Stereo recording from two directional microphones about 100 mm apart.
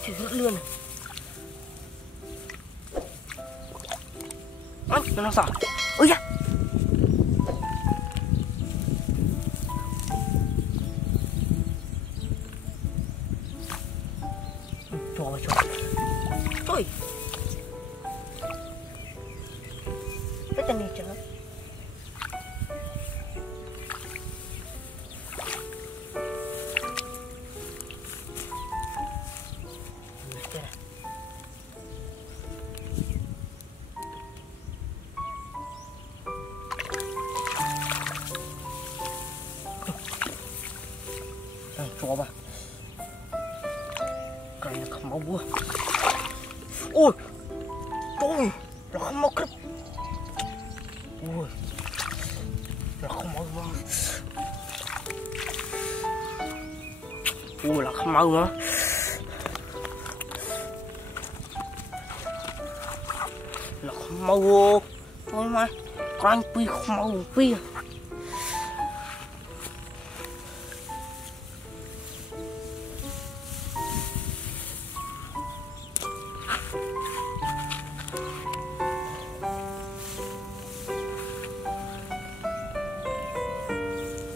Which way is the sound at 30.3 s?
20° left (ahead or behind).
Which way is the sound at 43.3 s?
Centre (ahead or behind).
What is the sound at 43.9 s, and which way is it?
Music, 10° left (ahead or behind).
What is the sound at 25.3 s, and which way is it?
Music, 15° left (ahead or behind).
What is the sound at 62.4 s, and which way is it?
Music, 30° left (ahead or behind).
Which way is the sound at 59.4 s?
5° left (ahead or behind).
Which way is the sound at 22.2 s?
10° left (ahead or behind).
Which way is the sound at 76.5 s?
20° left (ahead or behind).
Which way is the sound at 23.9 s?
15° left (ahead or behind).